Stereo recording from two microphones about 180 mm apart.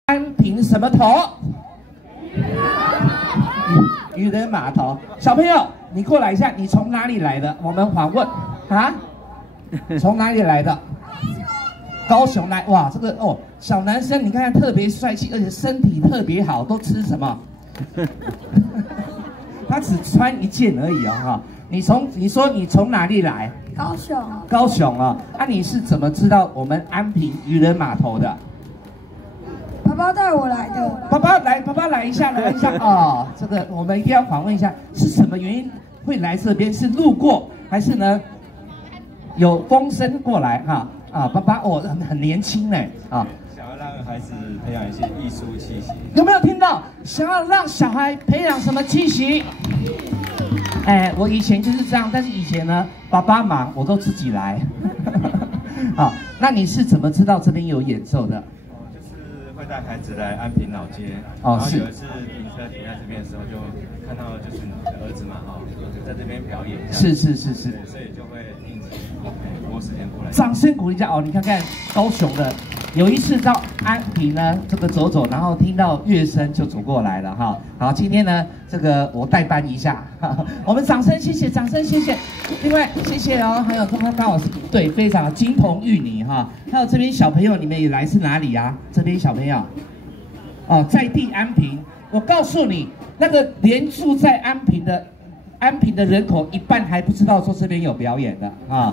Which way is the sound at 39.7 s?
15° left (ahead or behind).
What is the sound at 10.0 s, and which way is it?
Speech, 20° left (ahead or behind).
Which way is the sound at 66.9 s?
10° left (ahead or behind).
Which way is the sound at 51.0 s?
15° left (ahead or behind).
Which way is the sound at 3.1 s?
25° right (ahead or behind).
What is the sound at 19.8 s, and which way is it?
Speech, 15° left (ahead or behind).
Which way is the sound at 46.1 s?
15° left (ahead or behind).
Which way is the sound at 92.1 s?
45° left (ahead or behind).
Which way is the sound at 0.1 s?
15° left (ahead or behind).